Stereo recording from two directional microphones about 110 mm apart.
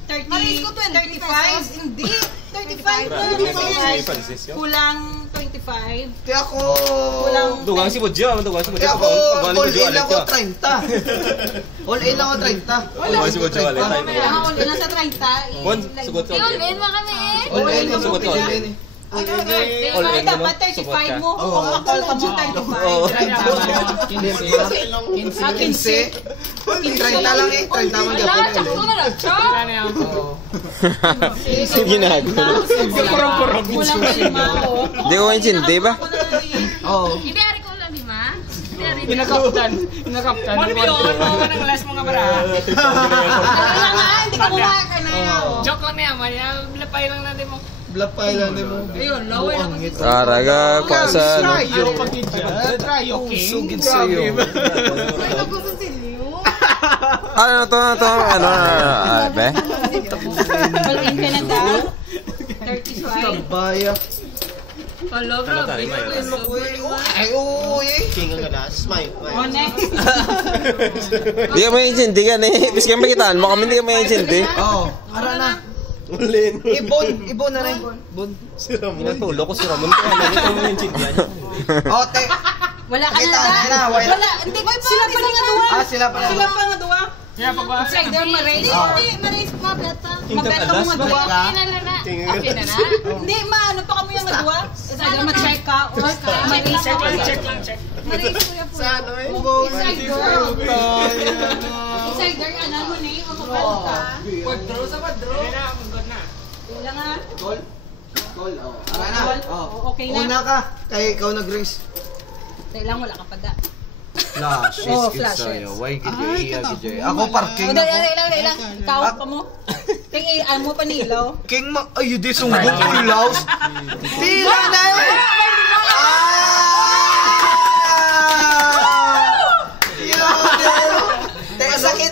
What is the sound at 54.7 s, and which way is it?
A woman's voice, 15° left (ahead or behind).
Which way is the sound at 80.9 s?
25° right (ahead or behind).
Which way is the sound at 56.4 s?
30° left (ahead or behind).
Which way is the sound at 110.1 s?
40° left (ahead or behind).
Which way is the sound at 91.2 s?
25° left (ahead or behind).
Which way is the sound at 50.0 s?
30° right (ahead or behind).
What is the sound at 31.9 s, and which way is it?
Speech, 70° right (ahead or behind).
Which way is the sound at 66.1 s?
35° left (ahead or behind).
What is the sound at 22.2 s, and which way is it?
A woman's voice, 35° left (ahead or behind).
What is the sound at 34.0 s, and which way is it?
Speech, 10° left (ahead or behind).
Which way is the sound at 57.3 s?
35° right (ahead or behind).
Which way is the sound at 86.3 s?
45° left (ahead or behind).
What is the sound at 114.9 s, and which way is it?
A man's voice, 55° left (ahead or behind).